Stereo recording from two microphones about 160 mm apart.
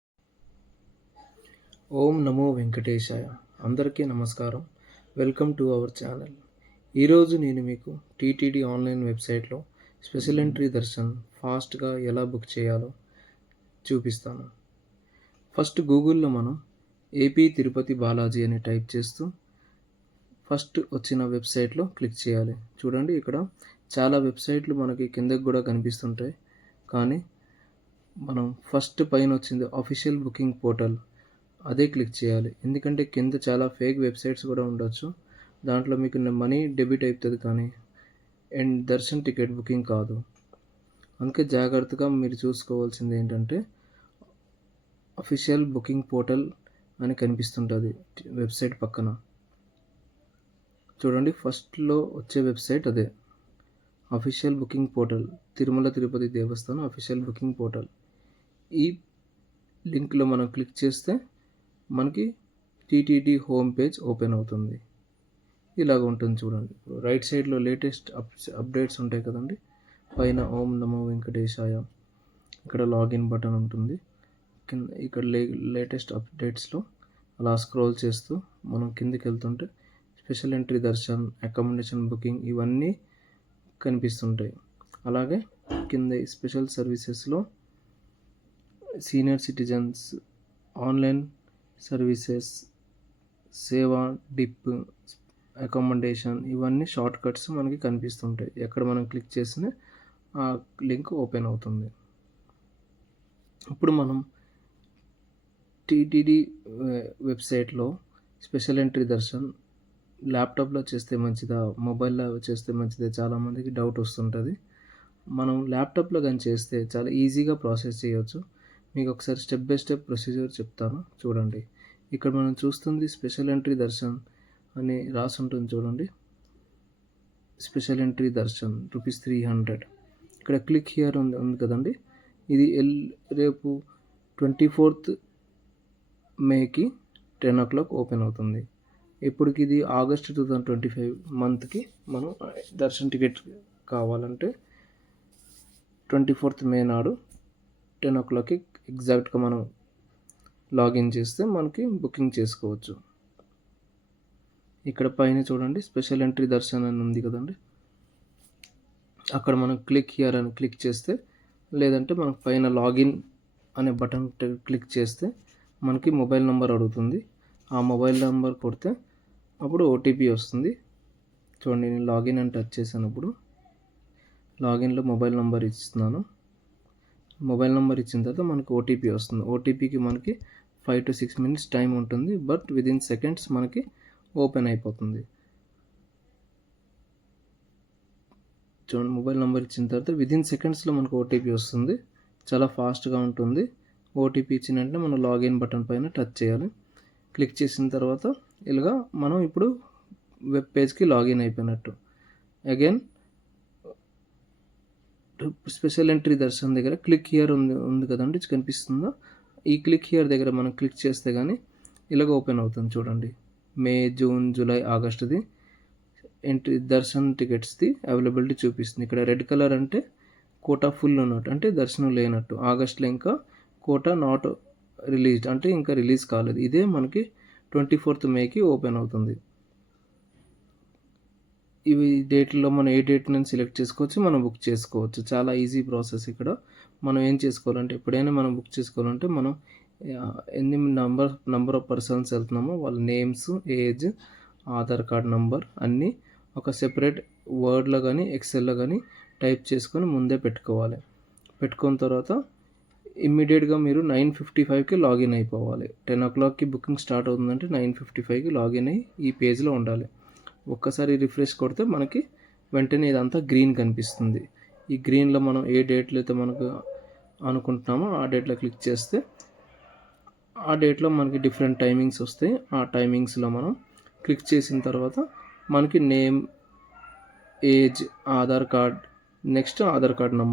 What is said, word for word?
ఓం నమో వెంకటేశాయ. అందరికీ నమస్కారం. Welcome to our channel. ఈరోజు నేను మీకు టీటీడీ ఆన్లైన్ వెబ్సైట్లో స్పెషల్ ఎంట్రీ దర్శన్ ఫాస్ట్గా ఎలా బుక్ చేయాలో చూపిస్తాను. ఫస్ట్ గూగుల్లో మనం ఏపీ తిరుపతి బాలాజీ అని టైప్ చేస్తూ ఫస్ట్ వచ్చిన వెబ్సైట్లో క్లిక్ చేయాలి. చూడండి, ఇక్కడ చాలా వెబ్సైట్లు మనకి కిందకు కూడా కనిపిస్తుంటాయి, కానీ మనం ఫస్ట్ పైన వచ్చింది అఫీషియల్ బుకింగ్ పోర్టల్, అదే క్లిక్ చేయాలి. ఎందుకంటే కింద చాలా ఫేక్ వెబ్సైట్స్ కూడా ఉండొచ్చు, దాంట్లో మీకు మనీ డెబిట్ అవుతుంది కానీ అండ్ దర్శన్ టికెట్ బుకింగ్ కాదు. అందుకే జాగ్రత్తగా మీరు చూసుకోవాల్సింది ఏంటంటే అఫీషియల్ బుకింగ్ పోర్టల్ అని కనిపిస్తుంటుంది వెబ్సైట్ పక్కన. చూడండి, ఫస్ట్లో వచ్చే వెబ్సైట్ అదే official booking portal, Tirumala Tirupati దేవస్థానం అఫీషియల్ బుకింగ్ పోర్టల్. ఈ లింక్లో మనం క్లిక్ చేస్తే మనకి టీటీడీ హోమ్ పేజ్ ఓపెన్ అవుతుంది. ఇలాగ ఉంటుంది చూడండి. రైట్ సైడ్లో లేటెస్ట్ అప్ అప్డేట్స్ ఉంటాయి కదండి. పైన ఓం నమో వెంకటేశాయ, ఇక్కడ లాగిన్ బటన్ ఉంటుంది. కింద ఇక్కడ లే లేటెస్ట్ అప్డేట్స్లో అలా స్క్రోల్ చేస్తూ మనం కిందికి వెళ్తుంటే special entry Darshan, accommodation booking ఇవన్నీ కనిపిస్తుంటాయి. అలాగే కింద స్పెషల్ సర్వీసెస్లో సీనియర్ సిటిజన్స్, ఆన్లైన్ సర్వీసెస్, సేవా, డిప్, అకామిడేషన్ ఇవన్నీ షార్ట్ కట్స్ మనకి కనిపిస్తుంటాయి. ఎక్కడ మనం క్లిక్ చేసిన ఆ లింక్ ఓపెన్ అవుతుంది. ఇప్పుడు మనం టీటీడీ వెబ్సైట్లో స్పెషల్ ఎంట్రీ దర్శన్ ల్యాప్టాప్లో చేస్తే మంచిదా, మొబైల్లో చేస్తే మంచిదా, చాలామందికి డౌట్ వస్తుంటుంది. మనం ల్యాప్టాప్లో కానీ చేస్తే చాలా ఈజీగా ప్రాసెస్ చేయవచ్చు. మీకు ఒకసారి స్టెప్ బై స్టెప్ ప్రొసీజర్ చెప్తాను చూడండి. ఇక్కడ మనం చూస్తుంది స్పెషల్ ఎంట్రీ దర్శన్ అని రాసి ఉంటుంది చూడండి. Special entry Darshan rupees three hundred ఇక్కడ క్లిక్ హియర్ ఉంది ఉంది కదండి. ఇది ఎల్ రేపు ట్వంటీ ఫోర్త్ మేకి టెన్ ఓ క్లాక్ ఓపెన్ అవుతుంది. ఇప్పటికి ఇది August two thousand twenty five మంత్కి మనం దర్శన్ టికెట్ కావాలంటే ట్వంటీ ఫోర్త్ మే నాడు టెన్ ఓ క్లాక్కి ఎగ్జాక్ట్గా మనం లాగిన్ చేస్తే మనకి బుకింగ్ చేసుకోవచ్చు. ఇక్కడ పైన చూడండి స్పెషల్ ఎంట్రీ దర్శన్ అని ఉంది కదండి. అక్కడ మనం క్లిక్ హియర్ అని క్లిక్ చేస్తే, లేదంటే మనకు పైన లాగిన్ అనే బటన్ క్లిక్ చేస్తే మనకి మొబైల్ నెంబర్ అడుగుతుంది. ఆ మొబైల్ నెంబర్ కొడితే అప్పుడు ఓటీపీ వస్తుంది. చూడండి, నేను లాగిన్ అని టచ్ చేసినప్పుడు లాగిన్లో మొబైల్ నెంబర్ ఇస్తున్నాను. మొబైల్ నెంబర్ ఇచ్చిన తర్వాత మనకి ఓటీపీ వస్తుంది. ఓటీపీకి మనకి five to six minutes time ఉంటుంది, బట్ విదిన్ సెకండ్స్ మనకి ఓపెన్ అయిపోతుంది. చూడండి, మొబైల్ నెంబర్ ఇచ్చిన తర్వాత విదిన్ సెకండ్స్లో మనకు ఓటీపీ వస్తుంది. చాలా ఫాస్ట్గా ఉంటుంది. ఓటీపీ ఇచ్చిన వెంటనే మనం లాగిన్ బటన్ పైన టచ్ చేయాలి. క్లిక్ చేసిన తర్వాత ఇలాగా మనం ఇప్పుడు వెబ్ పేజ్కి లాగిన్ అయిపోయినట్టు. అగైన్ స్పెషల్ ఎంట్రీ దర్శన్ దగ్గర క్లిక్ హియర్ ఉంది ఉంది కదండి, కనిపిస్తుందా? ఈ క్లిక్ హియర్ దగ్గర మనం క్లిక్ చేస్తే కానీ ఇలాగ ఓపెన్ అవుతుంది చూడండి. మే, June, July, ఆగస్టుది entry Darshan టికెట్స్ది availability చూపిస్తుంది. ఇక్కడ రెడ్ కలర్ అంటే కోటా ఫుల్ ఉన్నట్టు, అంటే దర్శనం లేనట్టు. ఆగస్టులో ఇంకా కోటా నాట్ రిలీజ్డ్ అంటే ఇంకా రిలీజ్ కాలేదు. ఇదే మనకి ట్వంటీ ఫోర్త్ మేకి ఓపెన్ అవుతుంది. ఇవి డేట్లో మనం ఏ డేట్ నుంచి సెలెక్ట్ చేసుకోవచ్చు, మనం బుక్ చేసుకోవచ్చు. చాలా ఈజీ ప్రాసెస్. ఇక్కడ మనం ఏం చేసుకోవాలంటే ఎప్పుడైనా మనం బుక్ చేసుకోవాలంటే మనం ఎన్ని నంబర్ నంబర్ ఆఫ్ పర్సన్స్ వెళ్తున్నామో వాళ్ళ names, age, Aadhaar card number అన్నీ ఒక సెపరేట్ వర్డ్లో కానీ ఎక్సెల్లో కానీ టైప్ చేసుకొని ముందే పెట్టుకోవాలి. పెట్టుకున్న తర్వాత ఇమ్మీడియట్గా మీరు నైన్ ఫిఫ్టీ ఫైవ్కి లాగిన్ అయిపోవాలి. టెన్ ఓ క్లాక్కి బుకింగ్ స్టార్ట్ అవుతుందంటే నైన్ ఫిఫ్టీ ఫైవ్కి లాగిన్ అయ్యి ఈ పేజ్లో ఉండాలి. ఒక్కసారి రిఫ్రెష్ కొడితే మనకి వెంటనే ఇదంతా గ్రీన్ కనిపిస్తుంది. ఈ గ్రీన్లో మనం ఏ డేట్లో అయితే మనకు అనుకుంటున్నామో ఆ డేట్లో క్లిక్ చేస్తే ఆ డేట్లో మనకి డిఫరెంట్ టైమింగ్స్ వస్తాయి. ఆ టైమింగ్స్లో మనం క్లిక్ చేసిన తర్వాత మనకి name, age, Aadhaar card, next Aadhaar card number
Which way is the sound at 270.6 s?
25° right (ahead or behind).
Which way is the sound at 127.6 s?
20° right (ahead or behind).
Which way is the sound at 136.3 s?
20° right (ahead or behind).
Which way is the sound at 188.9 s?
20° right (ahead or behind).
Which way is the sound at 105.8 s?
20° right (ahead or behind).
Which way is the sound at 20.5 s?
25° right (ahead or behind).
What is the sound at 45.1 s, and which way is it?
Speech, 25° right (ahead or behind).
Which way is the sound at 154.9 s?
20° right (ahead or behind).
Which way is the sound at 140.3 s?
25° right (ahead or behind).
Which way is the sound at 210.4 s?
20° right (ahead or behind).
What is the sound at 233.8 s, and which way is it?
Speech, 25° right (ahead or behind).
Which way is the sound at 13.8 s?
30° right (ahead or behind).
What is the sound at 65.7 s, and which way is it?
Speech, 25° right (ahead or behind).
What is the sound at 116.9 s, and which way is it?
Speech, 25° right (ahead or behind).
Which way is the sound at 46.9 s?
30° right (ahead or behind).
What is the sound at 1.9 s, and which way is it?
Speech, 25° right (ahead or behind).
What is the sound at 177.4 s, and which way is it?
Speech, 25° right (ahead or behind).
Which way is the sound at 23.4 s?
25° right (ahead or behind).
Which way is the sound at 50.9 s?
25° right (ahead or behind).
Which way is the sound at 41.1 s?
25° right (ahead or behind).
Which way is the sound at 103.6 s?
20° right (ahead or behind).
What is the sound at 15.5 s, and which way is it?
Speech, 25° right (ahead or behind).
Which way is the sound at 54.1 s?
25° right (ahead or behind).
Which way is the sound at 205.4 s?
20° right (ahead or behind).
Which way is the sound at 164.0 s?
20° right (ahead or behind).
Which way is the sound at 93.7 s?
15° right (ahead or behind).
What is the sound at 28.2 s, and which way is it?
Speech, 25° right (ahead or behind).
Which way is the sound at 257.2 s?
20° right (ahead or behind).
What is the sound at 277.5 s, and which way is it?
Speech, 25° right (ahead or behind).